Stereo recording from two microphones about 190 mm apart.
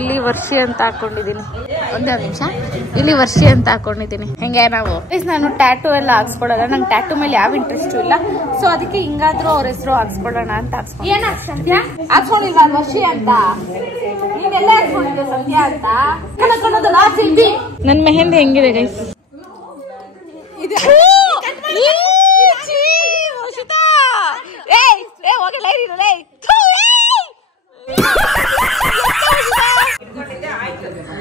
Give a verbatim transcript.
ಇಲ್ಲಿ ವರ್ಷಿ ಅಂತ ಹಾಕೊಂಡಿದೀನಿ. ಒಂದೇ ಒಂದು ನಿಮಿಷ. ಇಲ್ಲಿ ವರ್ಷಿ ಅಂತ ಹಾಕೊಂಡಿದೀನಿ. ಹೆಂಗೆ ನಾವು ನಾನು ಟ್ಯಾಟೂ ಎಲ್ಲ ಹಾಕ್ಸ್ಕೊಡೋಲ್ಲ. ನಂಗೆ ಟ್ಯಾಟೂ ಮೇಲೆ ಯಾವ ಇಂಟ್ರೆಸ್ಟ್ ಇಲ್ಲ. ಸೊ ಅದಕ್ಕೆ ಹಿಂಗಾದ್ರೂ ಅವ್ರ ಹೆಸರು ಹಾಕ್ಸ್ಕೊಡೋಣ ಅಂತ ಹಾಕ್ಸ್ಕೊಂಡು. ಏನ್ ಹಾಕ್ಸ್ಕೊಂಡ್ಯಾ? ಹಾಕ್ಸ್ಕೊಂಡಿಲ್ಲ ವರ್ಷಿ ಅಂತ. ನೀನೆಲ್ಲ ಹಾಕ್ಸ್ಕೊಂಡಿದ್ದೆ ಸಂಧ್ಯಾ ಅಂತ. ನನ್ ಮೆಹಂದಿ ಹೆಂಗಿದೆ ಗೈಸ್?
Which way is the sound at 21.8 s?
25° left (ahead or behind).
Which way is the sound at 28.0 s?
Centre (ahead or behind).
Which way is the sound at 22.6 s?
45° left (ahead or behind).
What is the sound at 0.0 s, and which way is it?
A woman's voice, 10° left (ahead or behind).